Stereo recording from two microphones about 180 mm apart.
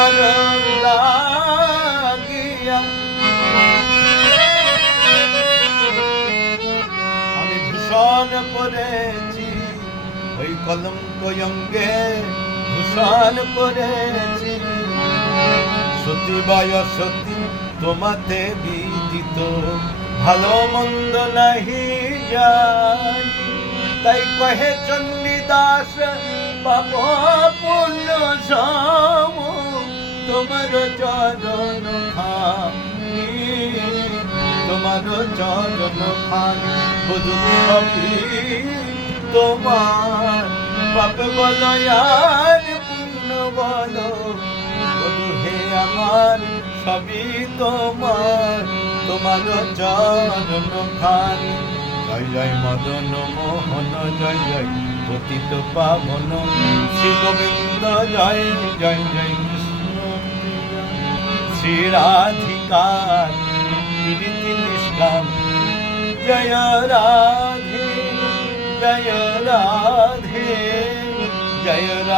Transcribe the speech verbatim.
আমি ভূষণ পরেছি ওই কলঙ্ক অঙ্গে ভূষণ পরেছি সতী বায় সতী তোমাতে বিদিত ভালো মন্দ নাহি জানি তাই কহে চণ্ডীদাস পাপ পুণ্য সম তোমার চরণ খানি তোমার চরণ খানি বুঝু সবই তোমার পাপ বল আর পুণ্য বল বুঝু হে আমার সবই তোমার তোমার চরণ খানি জয় জয় মদন মোহন জয় জয় পতিত পাবন শ্রী গোবিন্দ জয় জয় জয় কৃষ্ণ শ্রী রাধিকার প্রীতি নিষ্কাম জয় রাধে জয় রাধে জয়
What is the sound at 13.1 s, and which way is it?
Music, 15° left (ahead or behind).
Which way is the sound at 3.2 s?
25° right (ahead or behind).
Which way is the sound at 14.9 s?
25° right (ahead or behind).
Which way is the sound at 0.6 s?
25° right (ahead or behind).